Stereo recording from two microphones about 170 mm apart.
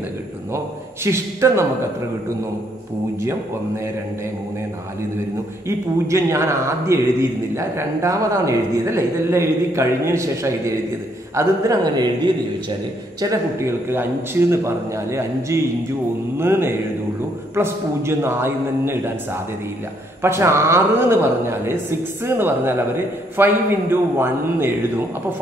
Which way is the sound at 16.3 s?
15° right (ahead or behind).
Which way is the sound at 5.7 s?
15° right (ahead or behind).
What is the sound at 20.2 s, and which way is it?
A man's voice, 15° right (ahead or behind).